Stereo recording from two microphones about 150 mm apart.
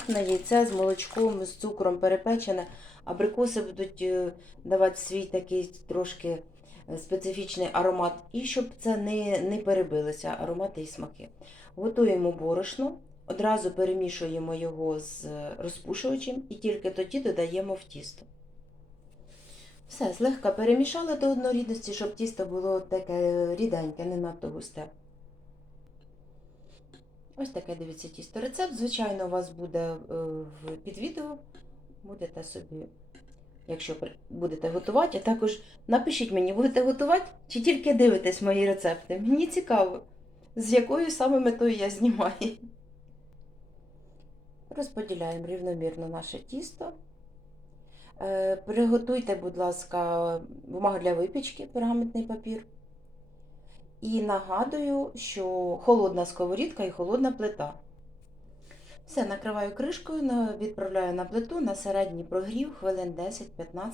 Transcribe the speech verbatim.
Яйце з молочком, з цукром перепечене. Абрикоси будуть давати свій такий трошки специфічний аромат. І щоб це не, не перебилися аромати і смаки. Готуємо борошно, одразу перемішуємо його з розпушувачем і тільки тоді додаємо в тісто. Все, злегка перемішали до однорідності, щоб тісто було таке ріденьке, не надто густе. Ось таке, дивіться, тісто. Рецепт, звичайно, у вас буде під відео. Будете собі, якщо будете готувати, а також напишіть мені, будете готувати чи тільки дивитесь мої рецепти. Мені цікаво, з якою саме метою я знімаю. Розподіляємо рівномірно наше тісто. Приготуйте, будь ласка, бумагу для випічки, пергаментний папір. І нагадую, що холодна сковорідка і холодна плита. Все, накриваю кришкою, відправляю на плиту на середній прогрів хвилин десять-п'ятнадцять.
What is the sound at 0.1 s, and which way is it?
Speech, 10° left (ahead or behind).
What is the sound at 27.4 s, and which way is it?
Speech, 10° right (ahead or behind).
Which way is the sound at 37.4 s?
Centre (ahead or behind).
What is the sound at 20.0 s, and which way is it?
Speech, centre (ahead or behind).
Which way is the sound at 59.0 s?
Centre (ahead or behind).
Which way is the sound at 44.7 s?
20° right (ahead or behind).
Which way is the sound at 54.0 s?
15° right (ahead or behind).